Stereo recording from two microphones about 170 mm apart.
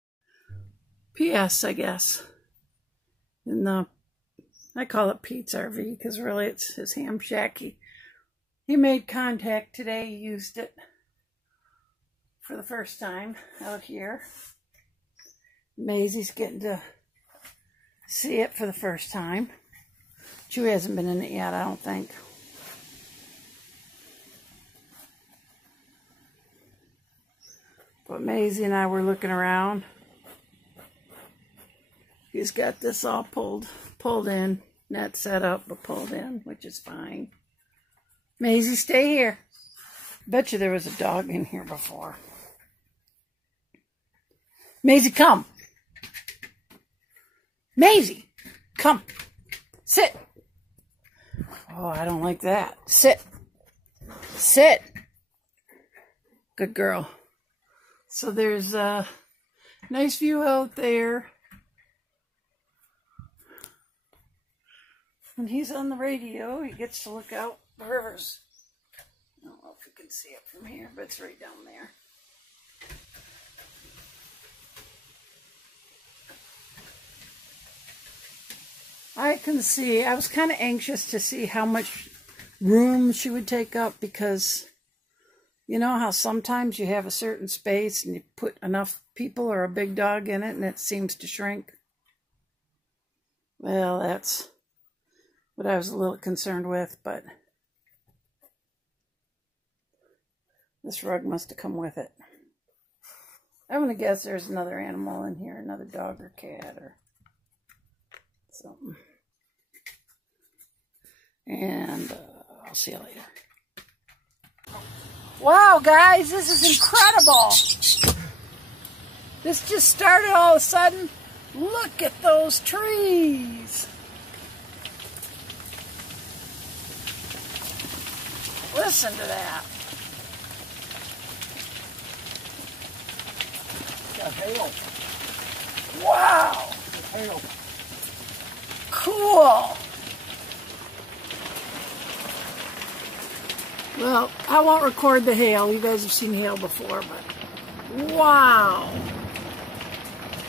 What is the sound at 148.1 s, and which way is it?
Speech, 25° left (ahead or behind).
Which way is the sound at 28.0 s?
5° left (ahead or behind).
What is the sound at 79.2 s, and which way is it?
Speech, 15° left (ahead or behind).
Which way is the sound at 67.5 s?
15° left (ahead or behind).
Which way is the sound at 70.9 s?
5° left (ahead or behind).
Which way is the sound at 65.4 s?
Centre (ahead or behind).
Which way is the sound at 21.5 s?
5° left (ahead or behind).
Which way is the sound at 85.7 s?
Centre (ahead or behind).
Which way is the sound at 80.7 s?
5° right (ahead or behind).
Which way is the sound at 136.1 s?
5° right (ahead or behind).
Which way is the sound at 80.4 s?
10° left (ahead or behind).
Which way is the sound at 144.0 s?
20° left (ahead or behind).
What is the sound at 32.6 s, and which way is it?
Speech, 25° left (ahead or behind).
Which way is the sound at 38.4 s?
20° left (ahead or behind).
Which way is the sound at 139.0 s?
5° left (ahead or behind).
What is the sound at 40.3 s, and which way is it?
Speech, centre (ahead or behind).